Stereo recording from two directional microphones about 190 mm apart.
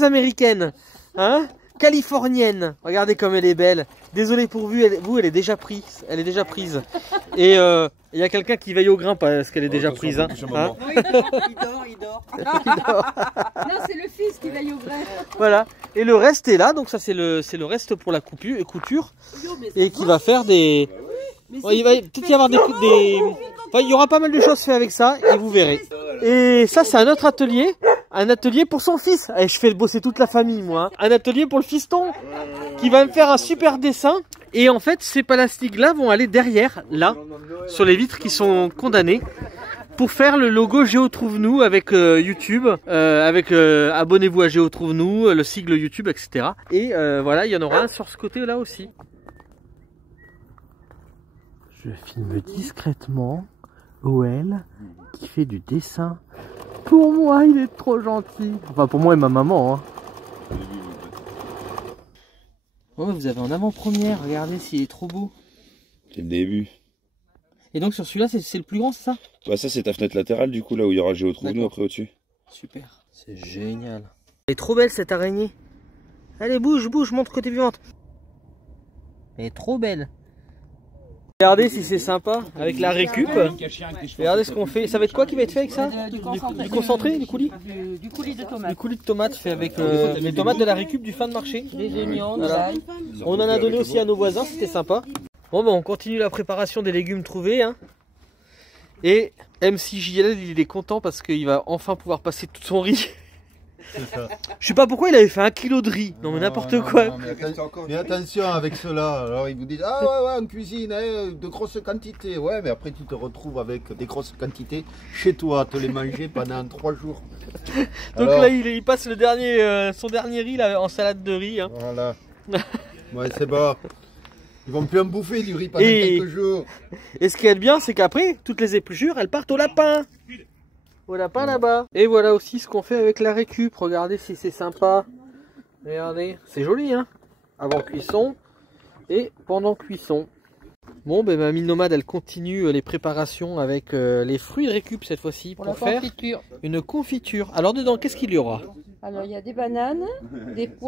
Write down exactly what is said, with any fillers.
américaine, hein, californienne. Regardez comme elle est belle. Désolé pour vous, elle, vous, elle est déjà prise. Elle est déjà prise. Et il euh, y a quelqu'un qui veille au grain parce qu'elle est oh, déjà prise. Hein. Hein oui, il dort, il dort, il dort. il dort. Non, c'est le fils qui veille au grain. Voilà. Et le reste est là. Donc ça, c'est le, c'est le reste pour la coupure et couture. Et qui va faire des. Ouais, il va peut-être y avoir des, des... Enfin, il y aura pas mal de choses faites avec ça et vous verrez. Et ça, c'est un autre atelier. Un atelier pour son fils. Et je fais bosser toute la famille, moi. Hein. Un atelier pour le fiston qui va me faire un super dessin. Et en fait, ces plastiques-là vont aller derrière, là, sur les vitres qui sont condamnées, pour faire le logo Géotrouve-nous avec euh, YouTube, euh, avec euh, abonnez-vous à Géotrouve-nous, le sigle YouTube, et cetera. Et euh, voilà, il y en aura un sur ce côté-là aussi. Je filme discrètement O L qui fait du dessin. Pour moi, il est trop gentil. Enfin, pour moi et ma maman. Hein. Oh, vous avez en avant-première. Regardez s'il est trop beau. C'est le début. Et donc sur celui-là, c'est le plus grand, c'est ça? Bah ça, c'est ta fenêtre latérale du coup, là où il y aura Géotrouve-nous après au-dessus. Super. C'est génial. Elle est trop belle cette araignée. Allez, bouge, bouge, montre côté vivante. Elle est trop belle. Regardez si c'est sympa avec la récup. Regardez ce qu'on fait. Ça va être quoi qui va être fait avec ça? Du, du, du concentré, du coulis? Du, du coulis de tomates. Du coulis de tomates fait avec euh, les tomates de la récup du fin de marché. Les oignons, voilà. On en a donné aussi à nos voisins, c'était sympa. Bon ben on continue la préparation des légumes trouvés. Hein. Et M C J L il est content parce qu'il va enfin pouvoir passer tout son riz. Je sais pas pourquoi il avait fait un kilo de riz. Non mais n'importe quoi. Non, mais, atten mais attention avec cela. Alors ils vous disent ah ouais ouais en cuisine hein, de grosses quantités. Ouais mais après tu te retrouves avec des grosses quantités chez toi, te les manger pendant trois jours. Donc alors, là il, il passe le dernier, euh, son dernier riz là, en salade de riz. Hein. Voilà. Ouais c'est bon. Ils vont plus en bouffer du riz pendant et... quelques jours. Et ce qui est bien c'est qu'après toutes les épluchures elles partent au lapin. Au lapin là-bas. Et voilà aussi ce qu'on fait avec la récup. Regardez si c'est sympa. Regardez, c'est joli hein. Avant cuisson et pendant cuisson. Bon ben ma mine nomade elle continue les préparations avec euh, les fruits de récup cette fois-ci pour, pour faire confiture. Une confiture. Alors dedans qu'est-ce qu'il y aura? Alors il y a des bananes, des pois.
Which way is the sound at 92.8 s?
15° left (ahead or behind).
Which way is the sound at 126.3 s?
5° right (ahead or behind).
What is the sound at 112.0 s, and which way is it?
Speech, centre (ahead or behind).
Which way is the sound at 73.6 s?
10° left (ahead or behind).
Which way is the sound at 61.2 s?
40° left (ahead or behind).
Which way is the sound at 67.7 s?
30° left (ahead or behind).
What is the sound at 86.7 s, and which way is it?
Speech, 5° left (ahead or behind).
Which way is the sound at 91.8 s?
25° right (ahead or behind).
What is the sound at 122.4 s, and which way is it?
Speech, centre (ahead or behind).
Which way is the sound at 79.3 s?
10° right (ahead or behind).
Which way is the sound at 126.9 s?
15° left (ahead or behind).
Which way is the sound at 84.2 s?
5° left (ahead or behind).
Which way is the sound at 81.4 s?
15° left (ahead or behind).